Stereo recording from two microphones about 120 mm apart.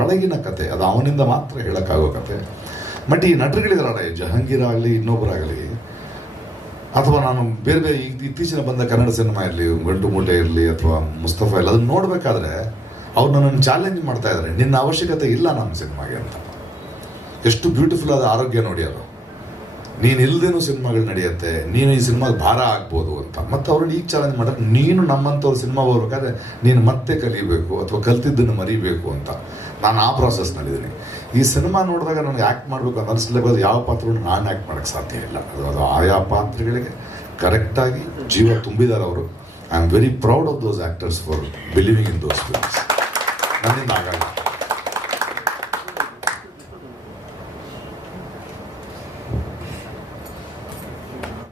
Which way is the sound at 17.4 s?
25° right (ahead or behind).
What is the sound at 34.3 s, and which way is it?
Speech, 25° right (ahead or behind).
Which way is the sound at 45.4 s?
25° right (ahead or behind).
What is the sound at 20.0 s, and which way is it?
Speech, 25° right (ahead or behind).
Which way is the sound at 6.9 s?
25° right (ahead or behind).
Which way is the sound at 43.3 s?
35° right (ahead or behind).